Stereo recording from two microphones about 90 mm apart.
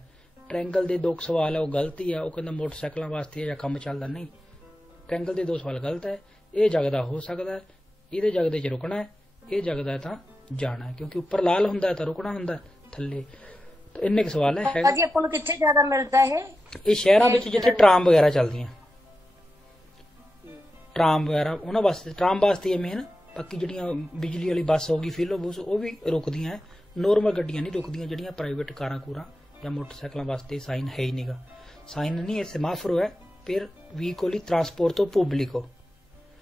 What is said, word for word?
Triangle के दो सवाल है वो गलत ही है। वो कहता मोटरसाइकिलों वास्ते या काम चलता नहीं, ट्रायंगल के दो सवाल गलत है। ये जगदा हो सकता है, ये जगदे च रुकना है, ये जगदा है तो जाना है, क्योंकि उपर लाल होंदा है तो रुकना होंदा है, थल्ले तो इन्ने सवाल है। जी अपन कित्थे ज्यादा मिलता है? ये शहरों में जिथे ट्राम वगैरह चलदियां, ट्राम वगैरह उन्हां वास्ते, ट्राम वास्ते मेन। बाकी जिहड़ियां बिजली वाली बस होगी, फिलो बस, वो भी रुकदियां, नॉर्मल गड्डियां नहीं रुकदियां, जिहड़ियां प्राइवेट कारां कूरां या मोटरसाइकिलों वास्ते साइन है ही नहीं गा। साइन नहीं है, सेमाफोर है, फिर व्हीकल ट्रांसपोर्ट तो पब्लिक हो।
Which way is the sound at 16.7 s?
5° left (ahead or behind).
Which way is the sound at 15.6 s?
40° right (ahead or behind).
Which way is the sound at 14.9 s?
40° right (ahead or behind).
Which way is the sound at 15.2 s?
25° right (ahead or behind).